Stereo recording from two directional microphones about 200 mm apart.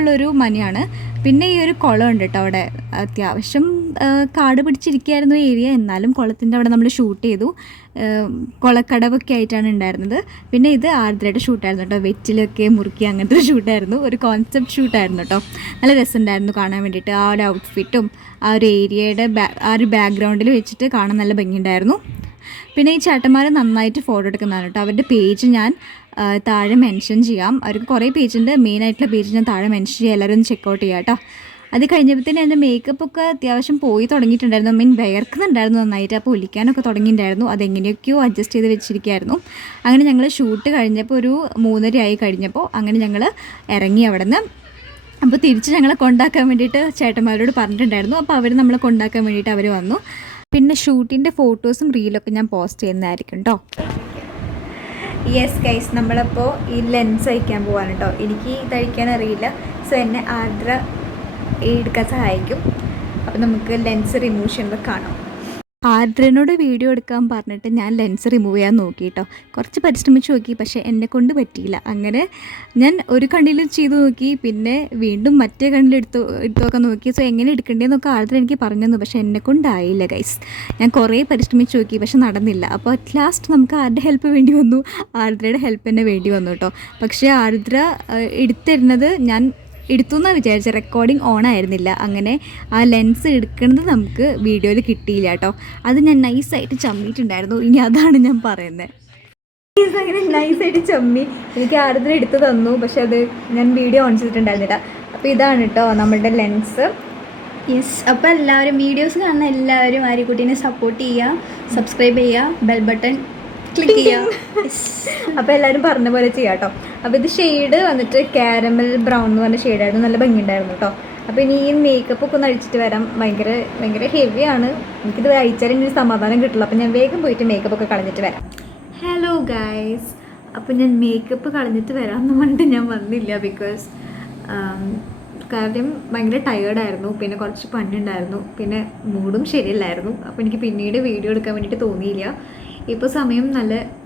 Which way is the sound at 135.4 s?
5° left (ahead or behind).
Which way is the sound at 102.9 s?
10° left (ahead or behind).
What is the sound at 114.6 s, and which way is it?
A woman's voice, 10° left (ahead or behind).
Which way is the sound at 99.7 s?
10° left (ahead or behind).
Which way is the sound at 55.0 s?
10° left (ahead or behind).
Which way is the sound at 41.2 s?
40° right (ahead or behind).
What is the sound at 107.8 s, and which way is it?
A woman's voice, 40° right (ahead or behind).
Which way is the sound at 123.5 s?
10° left (ahead or behind).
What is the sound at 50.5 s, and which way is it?
Speech, 55° right (ahead or behind).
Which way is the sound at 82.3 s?
45° right (ahead or behind).